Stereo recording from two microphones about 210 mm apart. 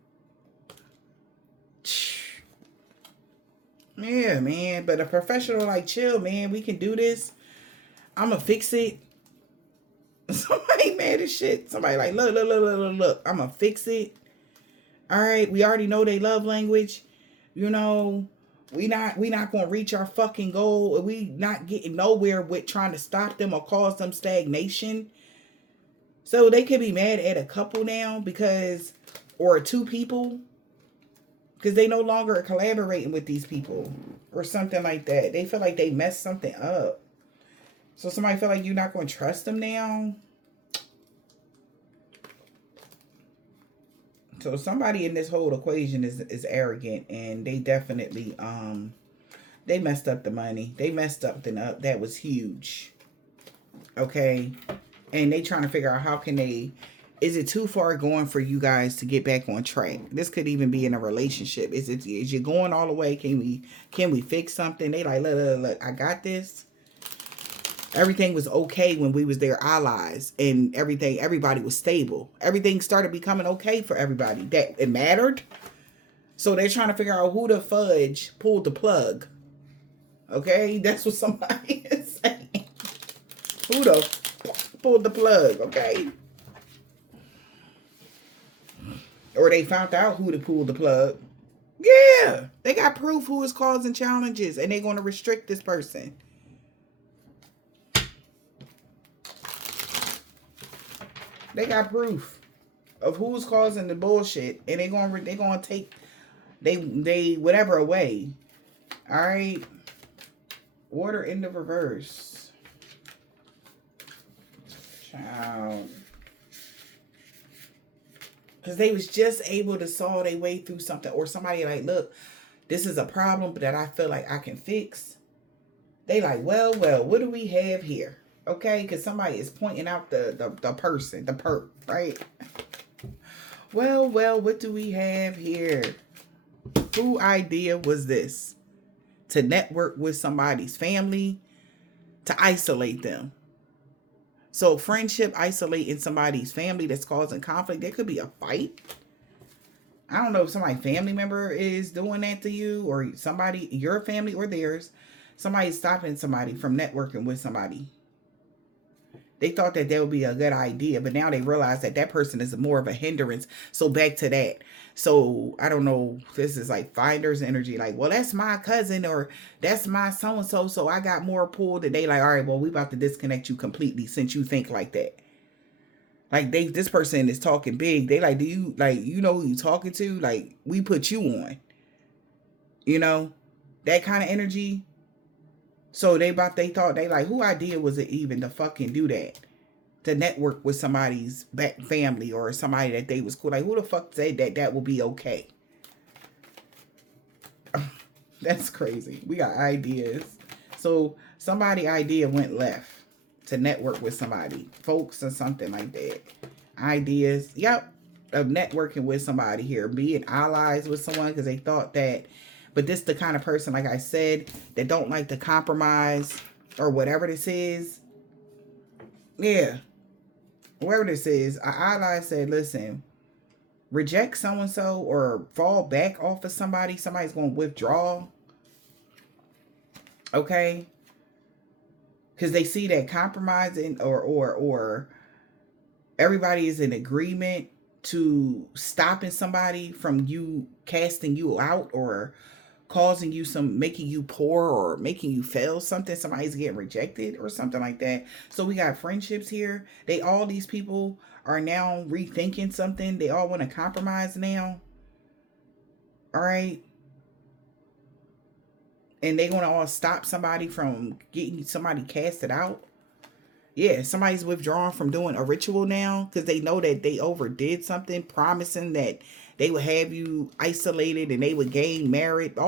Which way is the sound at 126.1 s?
50° right (ahead or behind).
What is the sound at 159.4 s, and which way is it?
Speech, 55° right (ahead or behind).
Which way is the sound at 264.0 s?
65° right (ahead or behind).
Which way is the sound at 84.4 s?
40° right (ahead or behind).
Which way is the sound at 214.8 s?
35° right (ahead or behind).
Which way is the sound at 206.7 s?
50° right (ahead or behind).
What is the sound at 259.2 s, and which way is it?
Speech, 55° right (ahead or behind).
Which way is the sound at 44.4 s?
40° right (ahead or behind).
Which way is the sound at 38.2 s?
40° right (ahead or behind).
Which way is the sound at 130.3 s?
50° right (ahead or behind).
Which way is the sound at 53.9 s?
40° right (ahead or behind).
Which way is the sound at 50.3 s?
45° right (ahead or behind).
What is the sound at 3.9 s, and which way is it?
Speech, 50° right (ahead or behind).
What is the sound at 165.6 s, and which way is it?
Speech, 50° right (ahead or behind).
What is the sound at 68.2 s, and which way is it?
Speech, 40° right (ahead or behind).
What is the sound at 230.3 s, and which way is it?
Speech, 60° right (ahead or behind).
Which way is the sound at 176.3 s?
40° right (ahead or behind).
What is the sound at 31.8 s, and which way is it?
Speech, 35° right (ahead or behind).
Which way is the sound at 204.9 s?
55° right (ahead or behind).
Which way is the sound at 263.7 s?
45° right (ahead or behind).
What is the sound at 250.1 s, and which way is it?
Speech, 55° right (ahead or behind).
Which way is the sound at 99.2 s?
35° right (ahead or behind).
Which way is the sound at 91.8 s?
40° right (ahead or behind).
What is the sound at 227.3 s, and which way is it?
Speech, 55° right (ahead or behind).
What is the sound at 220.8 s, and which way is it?
Speech, 55° right (ahead or behind).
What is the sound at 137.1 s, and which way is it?
Speech, 45° right (ahead or behind).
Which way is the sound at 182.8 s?
45° right (ahead or behind).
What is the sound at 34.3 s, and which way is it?
Speech, 45° right (ahead or behind).